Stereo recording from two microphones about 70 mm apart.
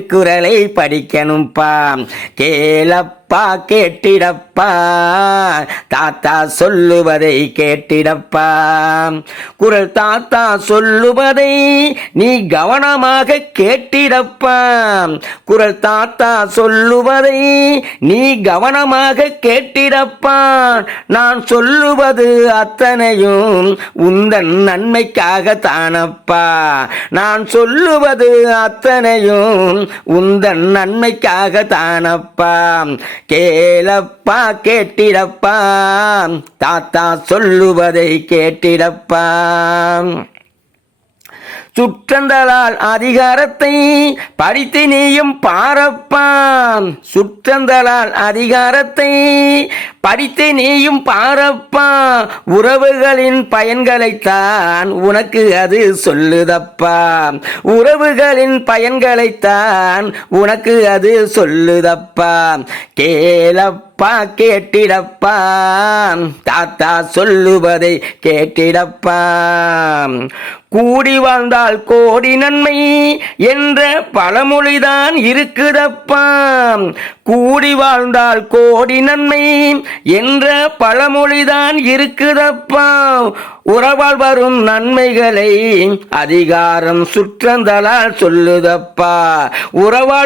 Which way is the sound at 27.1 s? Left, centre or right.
Centre.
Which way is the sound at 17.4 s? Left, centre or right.
Left.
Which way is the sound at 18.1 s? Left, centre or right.
Centre.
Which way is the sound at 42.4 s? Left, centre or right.
Centre.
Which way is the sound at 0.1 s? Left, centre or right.
Centre.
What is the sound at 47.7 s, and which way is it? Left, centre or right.
Speech, centre.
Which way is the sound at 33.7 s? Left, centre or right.
Left.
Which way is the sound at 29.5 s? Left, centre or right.
Left.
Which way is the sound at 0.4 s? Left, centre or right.
Centre.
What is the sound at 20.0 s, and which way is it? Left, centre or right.
A man's voice, centre.